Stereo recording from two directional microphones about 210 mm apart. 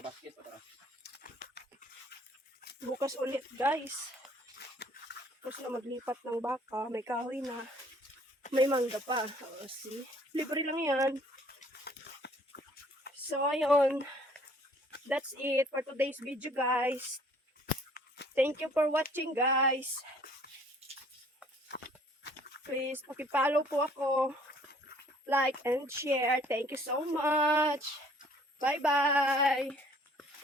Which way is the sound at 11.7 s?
50° left (ahead or behind).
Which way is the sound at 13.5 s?
5° right (ahead or behind).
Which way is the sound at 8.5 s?
20° right (ahead or behind).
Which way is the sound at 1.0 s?
50° left (ahead or behind).